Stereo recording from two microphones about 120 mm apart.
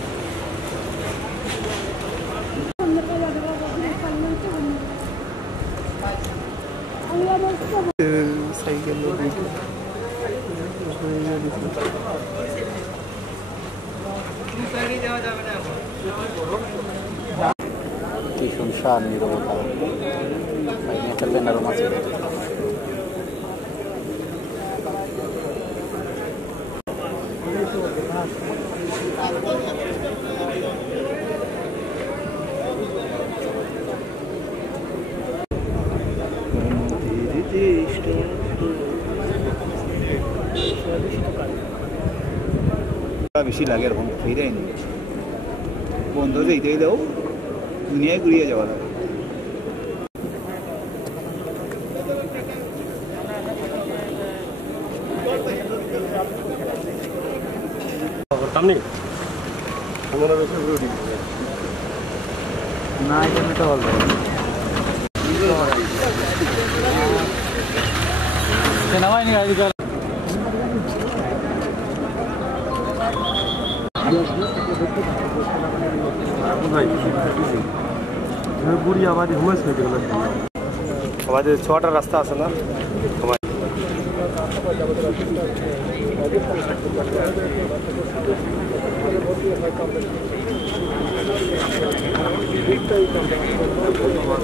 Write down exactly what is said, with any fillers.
cycle শুনশান নীরবতা খেলবেন আরো মাঝে বেশি লাগে এরকম ফিরাই নি বন্ধ যেতেই দাও দুনিয়ায় ঘুরিয়ে যাওয়া লাগে না এটা তো হল নামাইনি গাড়ি চল বুড়ি আবাদি হুমেশ হয়ে গেল আমাদের ছটা রাস্তা আছে না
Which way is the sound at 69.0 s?
40° left (ahead or behind).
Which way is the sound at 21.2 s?
25° left (ahead or behind).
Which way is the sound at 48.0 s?
30° right (ahead or behind).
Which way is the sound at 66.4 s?
5° right (ahead or behind).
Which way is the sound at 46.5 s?
30° right (ahead or behind).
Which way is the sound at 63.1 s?
15° left (ahead or behind).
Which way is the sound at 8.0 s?
35° right (ahead or behind).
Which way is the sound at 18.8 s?
30° left (ahead or behind).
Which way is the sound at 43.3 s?
30° right (ahead or behind).